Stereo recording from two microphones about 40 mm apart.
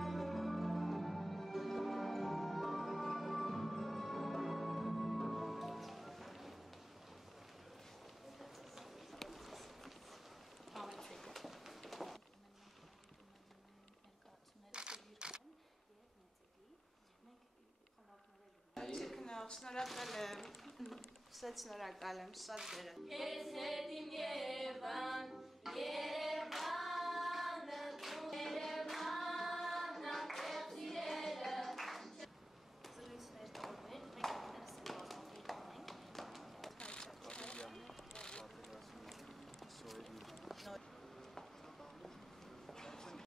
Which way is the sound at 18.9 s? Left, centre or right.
Centre.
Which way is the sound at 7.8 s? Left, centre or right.
Centre.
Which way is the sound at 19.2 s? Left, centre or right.
Centre.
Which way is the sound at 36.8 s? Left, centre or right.
Left.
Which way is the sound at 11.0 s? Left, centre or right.
Centre.